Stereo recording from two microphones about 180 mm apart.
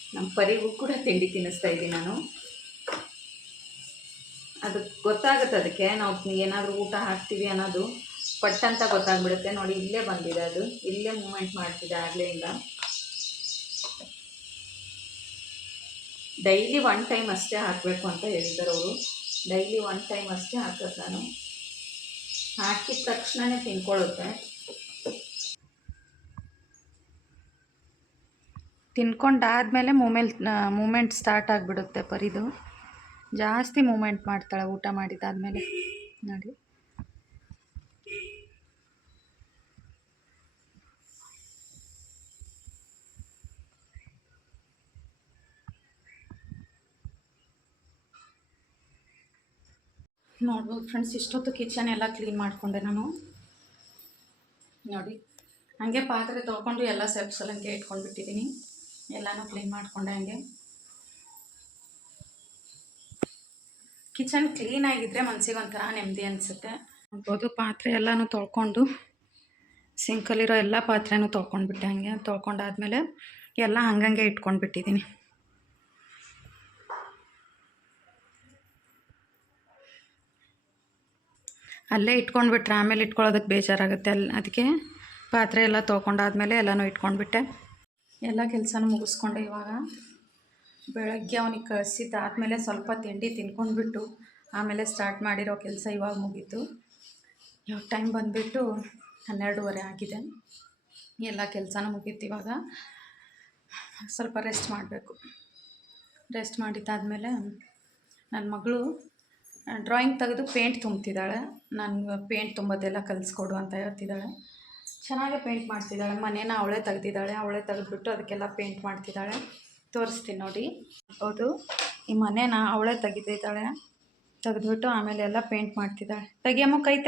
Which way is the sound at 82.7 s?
15° left (ahead or behind).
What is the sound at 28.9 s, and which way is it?
A woman's voice, 10° left (ahead or behind).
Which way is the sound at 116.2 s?
Centre (ahead or behind).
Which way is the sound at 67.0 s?
Centre (ahead or behind).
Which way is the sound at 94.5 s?
Centre (ahead or behind).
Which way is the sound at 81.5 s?
15° left (ahead or behind).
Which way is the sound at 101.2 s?
Centre (ahead or behind).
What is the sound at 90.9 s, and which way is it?
A woman's voice, 5° right (ahead or behind).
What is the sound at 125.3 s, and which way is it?
A woman's voice, centre (ahead or behind).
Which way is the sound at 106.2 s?
Centre (ahead or behind).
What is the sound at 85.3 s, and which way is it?
Speech, 25° left (ahead or behind).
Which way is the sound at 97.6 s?
Centre (ahead or behind).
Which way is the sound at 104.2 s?
Centre (ahead or behind).